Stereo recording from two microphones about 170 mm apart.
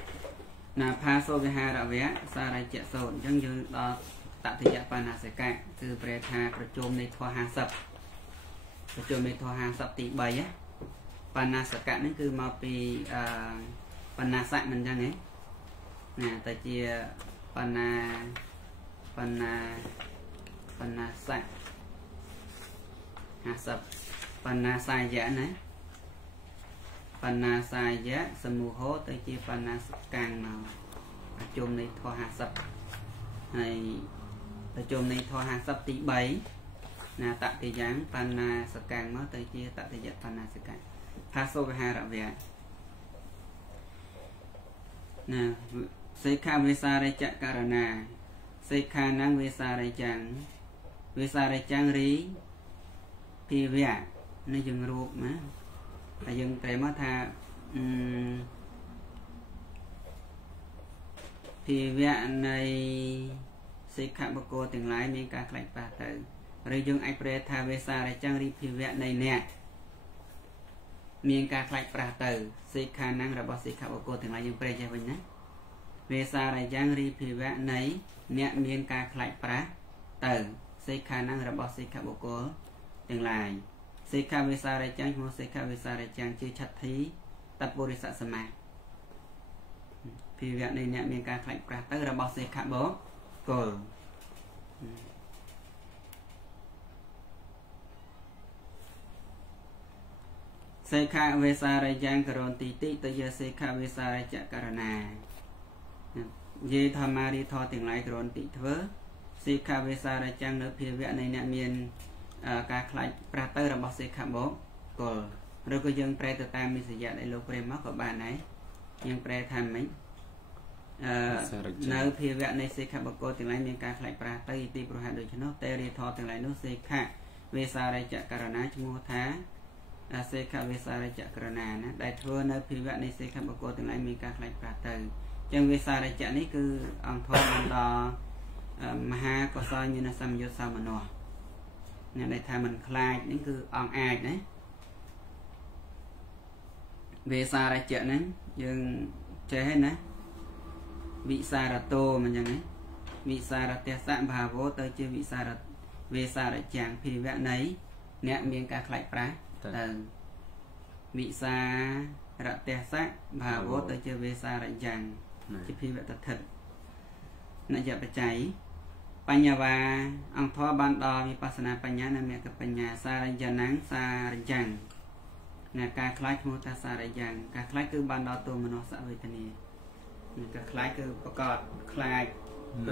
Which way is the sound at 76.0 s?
Centre (ahead or behind).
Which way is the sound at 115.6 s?
Centre (ahead or behind).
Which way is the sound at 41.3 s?
Centre (ahead or behind).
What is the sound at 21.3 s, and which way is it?
Speech, centre (ahead or behind).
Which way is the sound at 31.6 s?
Centre (ahead or behind).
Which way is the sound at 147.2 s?
Centre (ahead or behind).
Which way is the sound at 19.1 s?
Centre (ahead or behind).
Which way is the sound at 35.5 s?
Centre (ahead or behind).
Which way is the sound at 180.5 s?
Centre (ahead or behind).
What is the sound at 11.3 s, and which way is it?
Speech, centre (ahead or behind).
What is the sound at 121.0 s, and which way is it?
Speech, centre (ahead or behind).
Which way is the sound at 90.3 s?
Centre (ahead or behind).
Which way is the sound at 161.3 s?
Centre (ahead or behind).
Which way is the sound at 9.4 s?
Centre (ahead or behind).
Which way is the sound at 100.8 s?
Centre (ahead or behind).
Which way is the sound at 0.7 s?
Centre (ahead or behind).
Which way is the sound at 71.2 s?
Centre (ahead or behind).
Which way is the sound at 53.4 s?
Centre (ahead or behind).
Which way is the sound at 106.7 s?
Centre (ahead or behind).